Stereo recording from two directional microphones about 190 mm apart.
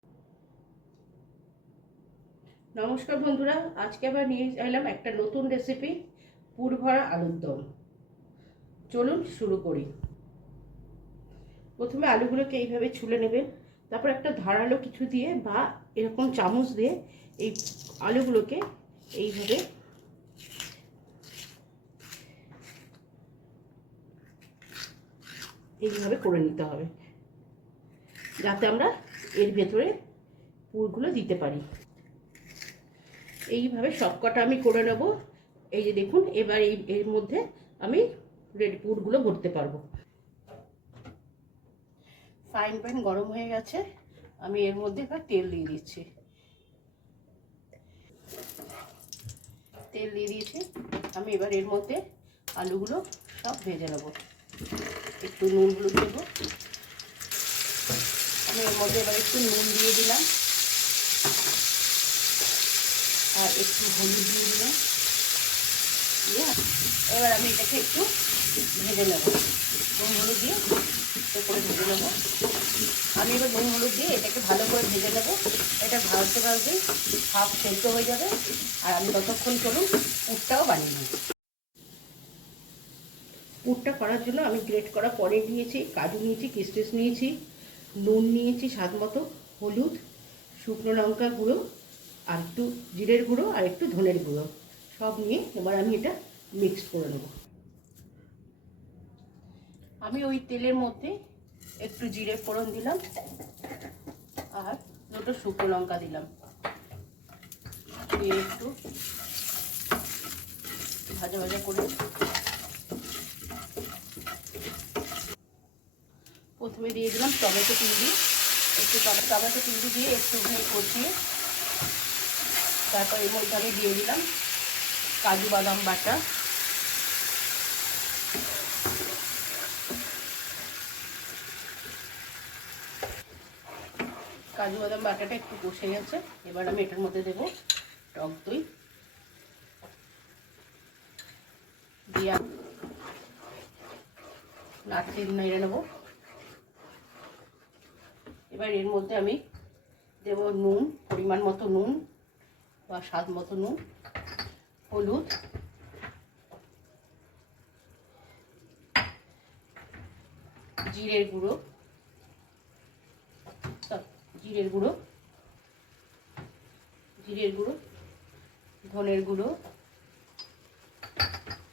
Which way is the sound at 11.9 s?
45° right (ahead or behind).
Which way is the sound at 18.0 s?
45° right (ahead or behind).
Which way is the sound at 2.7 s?
45° right (ahead or behind).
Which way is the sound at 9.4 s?
50° right (ahead or behind).